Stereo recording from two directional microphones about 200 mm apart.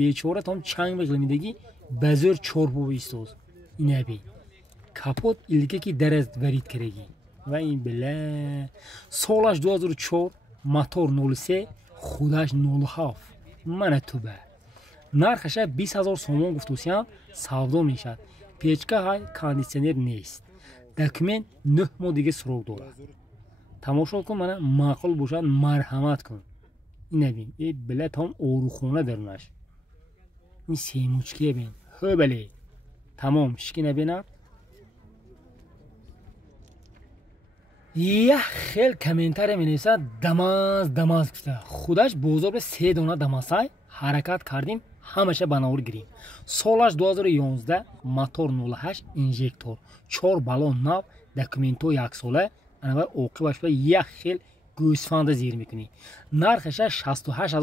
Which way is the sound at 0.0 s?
Centre (ahead or behind).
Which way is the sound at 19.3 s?
Centre (ahead or behind).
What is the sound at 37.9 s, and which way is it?
Speech, 5° left (ahead or behind).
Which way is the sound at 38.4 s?
5° left (ahead or behind).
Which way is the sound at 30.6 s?
5° left (ahead or behind).